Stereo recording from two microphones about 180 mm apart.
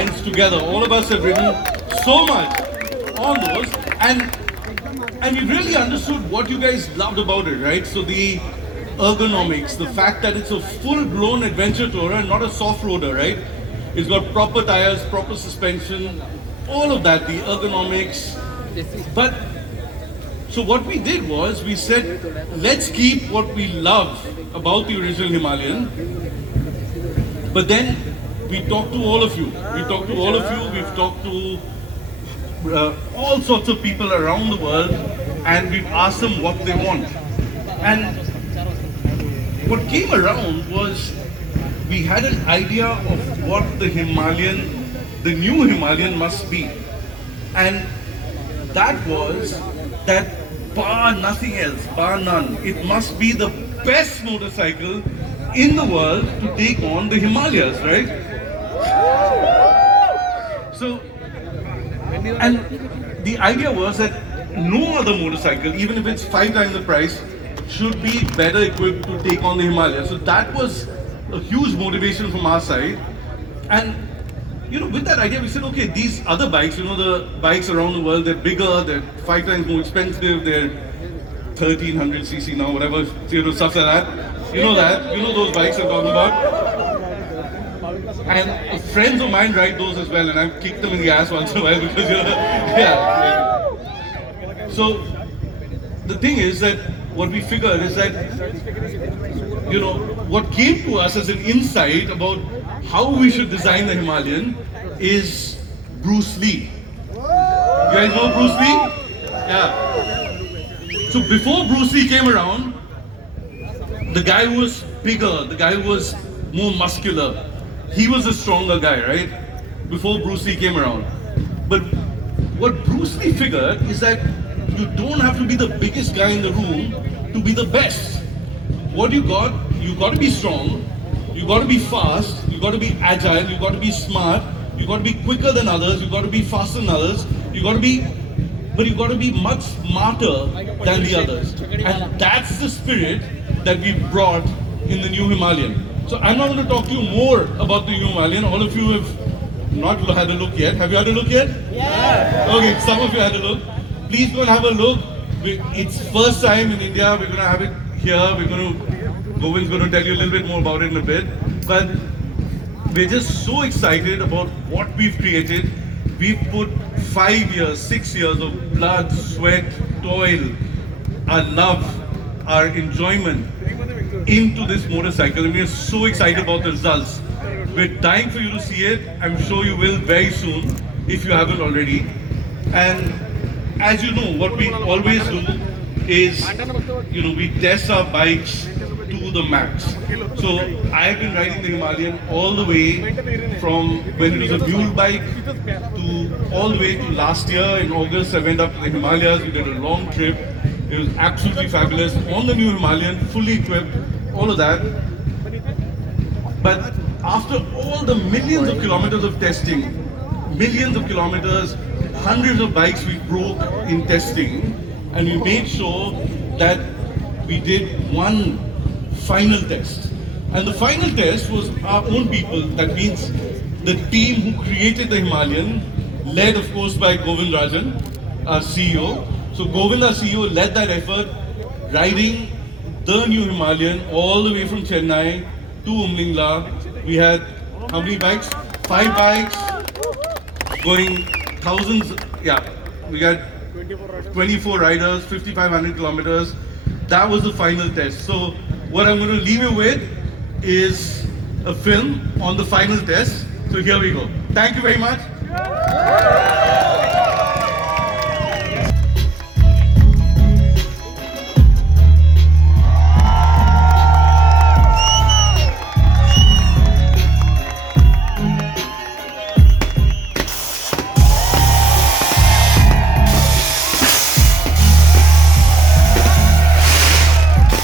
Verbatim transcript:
Together, all of us have written so much on those, and and we really understood what you guys loved about it, right? So the ergonomics, the fact that it's a full-blown adventure tourer and not a soft roader, right? It's got proper tires, proper suspension, all of that, the ergonomics. But so what we did was we said, let's keep what we love about the original Himalayan, but then we talked to all of you. We talked to all of you. We've talked to uh, all sorts of people around the world, and we've asked them what they want. And what came around was we had an idea of what the Himalayan, the new Himalayan must be. And that was that bar nothing else, bar none, it must be the best motorcycle in the world to take on the Himalayas, right? So, and the idea was that no other motorcycle, even if it's five times the price, should be better equipped to take on the Himalayas. So that was a huge motivation from our side. And you know, with that idea, we said, okay, these other bikes, you know, the bikes around the world, they're bigger, they're five times more expensive, they're thirteen hundred c c now, whatever, you know, stuff like that. You know that, you know those bikes I'm talking about. And friends of mine ride those as well, and I've kicked them in the ass once in a while because, you know, yeah. So, the thing is that what we figured is that, you know, what came to us as an insight about how we should design the Himalayan is Bruce Lee. You guys know Bruce Lee? Yeah. So before Bruce Lee came around, the guy was bigger, the guy was more muscular. He was a stronger guy, right? Before Bruce Lee came around. But what Bruce Lee figured is that you don't have to be the biggest guy in the room to be the best. What you got, you got to be strong, you got to be fast, you got to be agile, you got to be smart, you got to be quicker than others, you got to be faster than others, you got to be, but you got to be much smarter than the others. And that's the spirit that we brought in the new Himalayan. So I'm not going to talk to you more about the new Himalayan. All of you have not had a look yet. Have you had a look yet? Yeah. Okay, some of you had a look. Please go and have a look. It's first time in India. We're going to have it here. We're going to, Govind's going to tell you a little bit more about it in a bit. But we're just so excited about what we've created. We've put five years, six years of blood, sweat, toil, our love, our enjoyment into this motorcycle, and we are so excited about the results. We're dying for you to see it. I'm sure you will very soon if you haven't already. And as you know, what we always do is, you know, we test our bikes to the max. So I've been riding the Himalayan all the way from when it was a mule bike to all the way to last year in August. I went up to the Himalayas. We did a long trip. It was absolutely fabulous on the new Himalayan, fully equipped, all of that. But after all the millions of kilometers of testing, millions of kilometers, hundreds of bikes we broke in testing, and we made sure that we did one final test. And the final test was our own people. That means the team who created the Himalayan, led of course by Govind Rajan, our C E O. So Govind, our C E O, led that effort, riding the new Himalayan all the way from Chennai to Umlingla. We had how many bikes? Five bikes, going thousands. Yeah, we had twenty-four riders, fifty-five hundred kilometers. That was the final test. So what I'm going to leave you with is a film on the final test. So here we go. Thank you very much.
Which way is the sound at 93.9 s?
75° right (ahead or behind).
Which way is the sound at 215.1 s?
35° right (ahead or behind).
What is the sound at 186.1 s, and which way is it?
A man's voice, 40° right (ahead or behind).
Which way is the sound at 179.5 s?
30° right (ahead or behind).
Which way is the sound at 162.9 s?
30° right (ahead or behind).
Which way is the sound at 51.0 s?
55° right (ahead or behind).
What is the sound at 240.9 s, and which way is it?
A man's voice, 30° right (ahead or behind).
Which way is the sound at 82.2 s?
25° right (ahead or behind).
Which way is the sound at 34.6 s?
25° left (ahead or behind).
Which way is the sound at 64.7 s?
55° right (ahead or behind).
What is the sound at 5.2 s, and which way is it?
A man's voice, 25° right (ahead or behind).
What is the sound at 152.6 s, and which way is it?
A man's voice, 35° right (ahead or behind).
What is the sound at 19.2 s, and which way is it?
A man's voice, 30° right (ahead or behind).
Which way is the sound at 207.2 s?
30° right (ahead or behind).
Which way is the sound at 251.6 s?
25° right (ahead or behind).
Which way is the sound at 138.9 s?
30° right (ahead or behind).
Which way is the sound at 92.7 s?
50° right (ahead or behind).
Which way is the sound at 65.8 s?
30° right (ahead or behind).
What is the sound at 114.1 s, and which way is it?
A man's voice, 35° right (ahead or behind).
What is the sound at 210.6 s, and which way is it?
A man's voice, 35° right (ahead or behind).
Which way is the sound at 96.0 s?
30° right (ahead or behind).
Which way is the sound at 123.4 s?
35° right (ahead or behind).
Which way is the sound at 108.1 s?
30° right (ahead or behind).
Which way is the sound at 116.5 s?
35° right (ahead or behind).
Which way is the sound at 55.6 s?
35° right (ahead or behind).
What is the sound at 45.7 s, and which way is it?
A man's voice, 20° right (ahead or behind).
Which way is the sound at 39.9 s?
25° right (ahead or behind).